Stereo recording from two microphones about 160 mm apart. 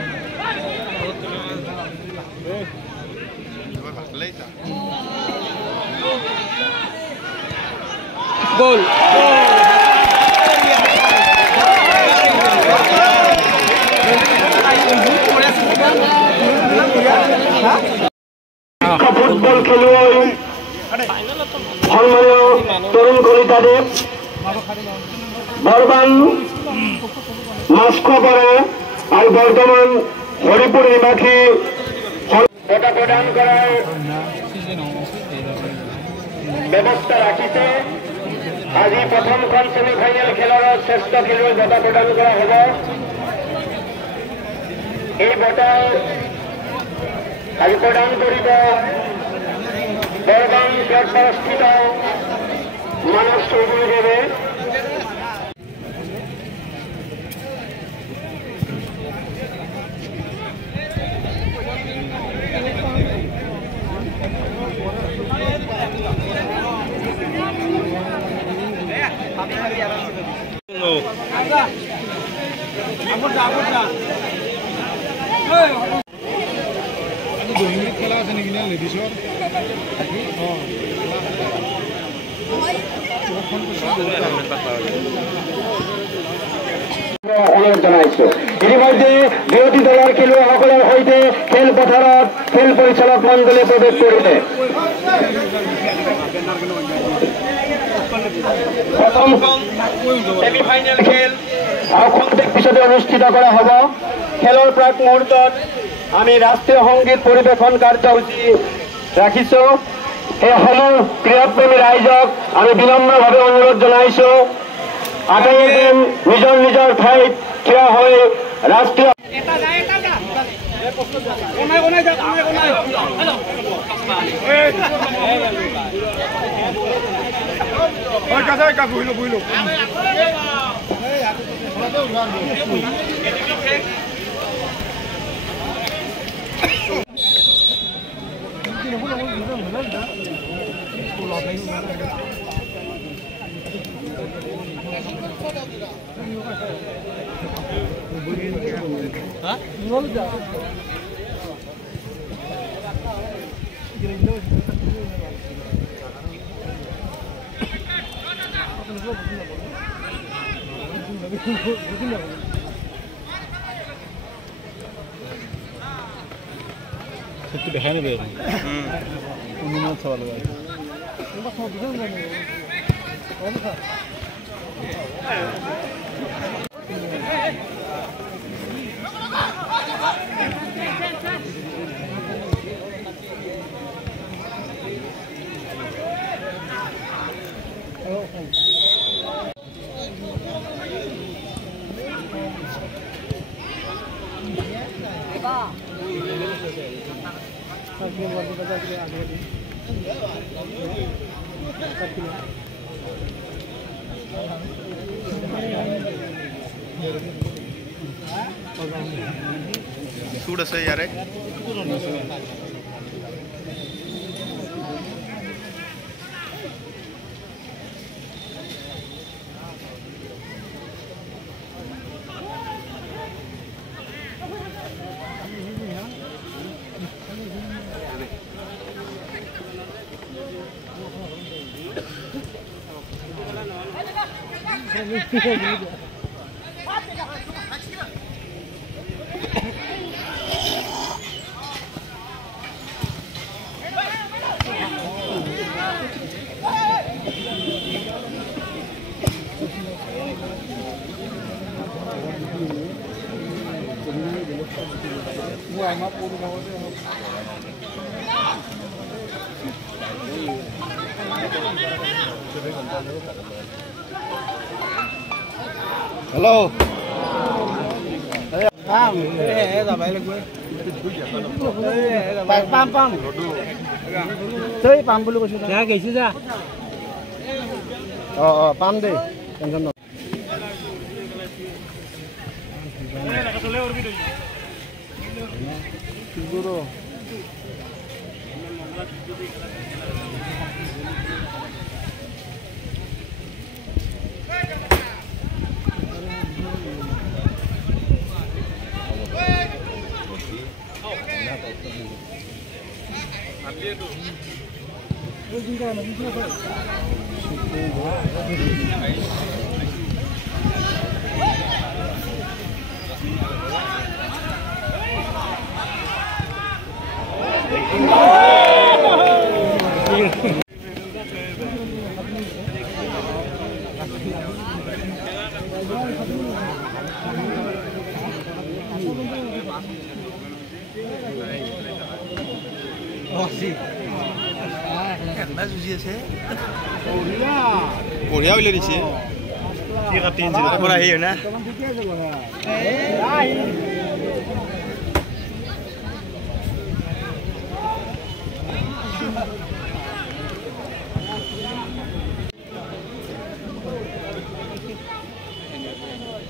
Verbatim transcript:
Gol. Football খেলুৱৈ সন্মানীয় তৰুণ কলিতাদেৱ বৰবান মাছখোৱাপাৰা আৰু বৰ্তমান হৰিপুৰ নিবাসী বঁটা প্ৰদান কৰাৰ ব্যৱস্থা ৰাখিছে। আজি প্ৰথমখন ছেমি ফাইনেল খেলৰ শ্ৰেষ্ঠ খেলুৱৈ বঁটা প্ৰদান কৰা হ'ব। এই বঁটা আজি প্ৰদান কৰিব বৰগাং স্থিত মানস চৌধুৰীদেৱে। খেলা আছে নেকি না লেডিছৰ অনুৰোধ জনাইছো। ইতিমধ্যে বিৰোধী দলৰ খেলুৱৈসকলৰ সৈতে খেলপথাৰত খেল পৰিচালক মণ্ডলে প্ৰৱেশ কৰিলে। প্ৰথম ছেমি ফাইনেল খেল আৰু খন্তেক পিছতে অনুষ্ঠিত কৰা হ'ব। খেলৰ প্ৰাক মুহূৰ্তত আমি ৰাষ্ট্ৰীয় সংগীত পৰিৱেশন কাৰ্যসূচী ৰাখিছো। এই সমূহ ক্ৰীড়াপ্ৰেমী ৰাইজক আমি বিনম্ৰভাৱে অনুৰোধ জনাইছো আটাইয়ে নিজৰ নিজৰ ঠাইত থিয় হৈ ৰাষ্ট্ৰীয় সত্যি দেখাই নেবে অনুমান চাওয়া লাগা सूड से यार hello pam eh ta bai le gue pam pam tới pam bulu ko sudah ya kaisi ja oh oh pam deh tension no guru oh sí Mas usia saya. Korea. Korea boleh di sini. Tiga tin sih. Apa lagi na?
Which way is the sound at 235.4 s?
60° left (ahead or behind).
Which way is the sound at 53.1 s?
90° left.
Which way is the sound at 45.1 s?
90° left.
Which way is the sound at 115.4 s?
50° left (ahead or behind).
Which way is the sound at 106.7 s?
60° left (ahead or behind).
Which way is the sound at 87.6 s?
65° left (ahead or behind).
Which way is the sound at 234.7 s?
50° left (ahead or behind).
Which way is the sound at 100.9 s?
70° left (ahead or behind).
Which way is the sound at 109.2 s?
60° left (ahead or behind).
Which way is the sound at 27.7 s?
40° left (ahead or behind).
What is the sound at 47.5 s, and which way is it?
A man's voice, 90° left.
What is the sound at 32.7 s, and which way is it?
A man's voice, 90° left.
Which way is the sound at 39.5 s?
90° left.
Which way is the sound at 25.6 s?
35° left (ahead or behind).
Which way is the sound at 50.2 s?
90° left.